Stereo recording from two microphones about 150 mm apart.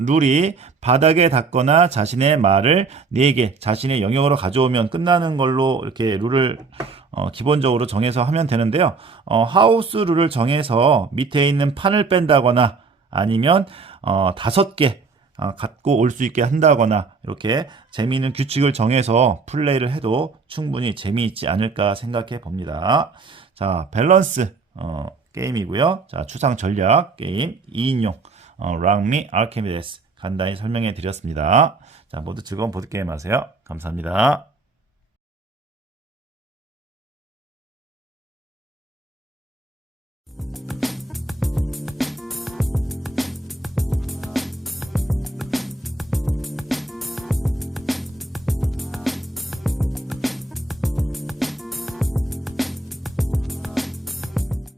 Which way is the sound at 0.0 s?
55° right (ahead or behind).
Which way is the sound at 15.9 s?
55° right (ahead or behind).